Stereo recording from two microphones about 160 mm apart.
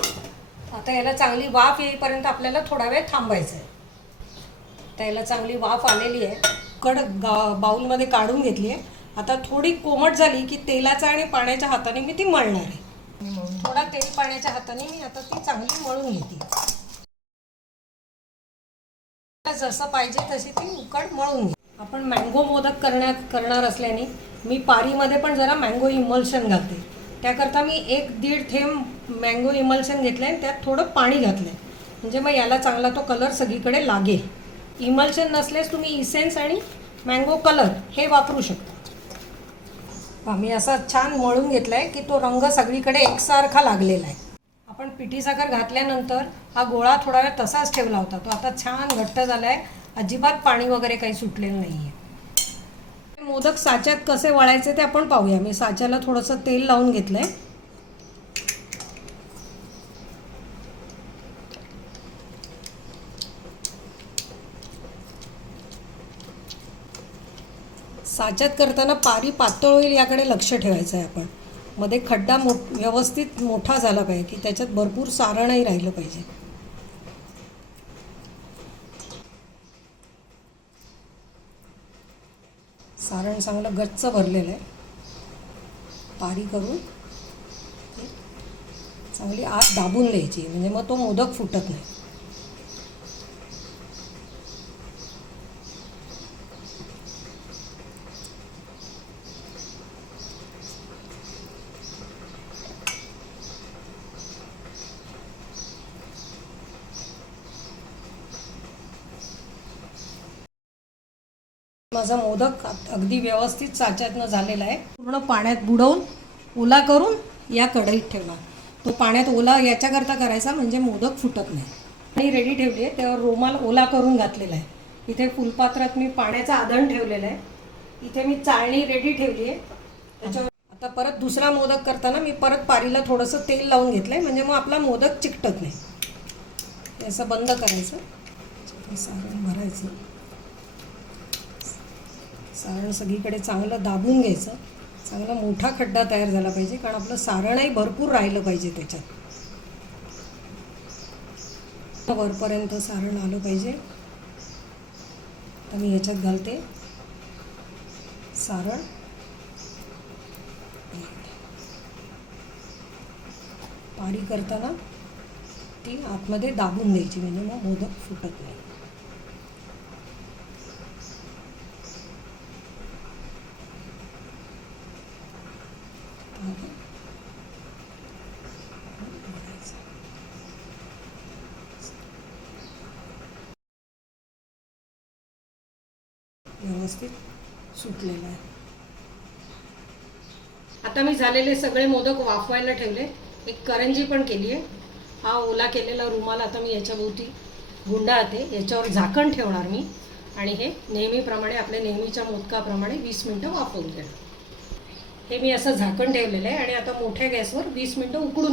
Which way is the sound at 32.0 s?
35° left (ahead or behind).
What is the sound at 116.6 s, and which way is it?
Speech, 30° right (ahead or behind).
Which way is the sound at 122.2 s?
Centre (ahead or behind).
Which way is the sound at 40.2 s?
10° left (ahead or behind).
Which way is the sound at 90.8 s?
35° left (ahead or behind).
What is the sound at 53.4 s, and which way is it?
A woman's voice, 35° left (ahead or behind).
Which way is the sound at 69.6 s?
40° left (ahead or behind).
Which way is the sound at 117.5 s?
45° right (ahead or behind).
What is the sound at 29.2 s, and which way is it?
A woman's voice, 35° left (ahead or behind).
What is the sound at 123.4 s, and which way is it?
A woman's voice, 60° right (ahead or behind).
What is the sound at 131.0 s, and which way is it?
Speech, 50° left (ahead or behind).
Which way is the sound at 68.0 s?
40° left (ahead or behind).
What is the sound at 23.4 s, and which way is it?
A woman's voice, 35° left (ahead or behind).